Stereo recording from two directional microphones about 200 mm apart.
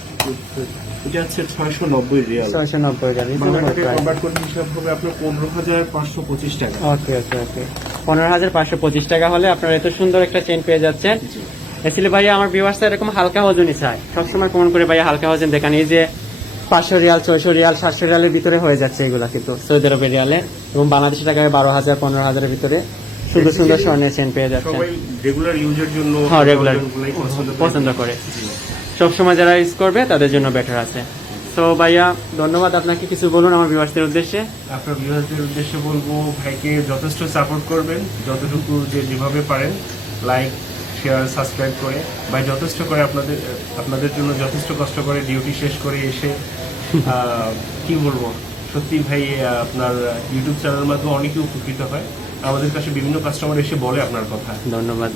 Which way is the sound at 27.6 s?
10° right (ahead or behind).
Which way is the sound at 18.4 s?
15° left (ahead or behind).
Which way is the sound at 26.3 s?
5° left (ahead or behind).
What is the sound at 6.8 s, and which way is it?
A man's voice, 15° left (ahead or behind).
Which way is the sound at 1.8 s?
35° right (ahead or behind).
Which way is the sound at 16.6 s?
15° left (ahead or behind).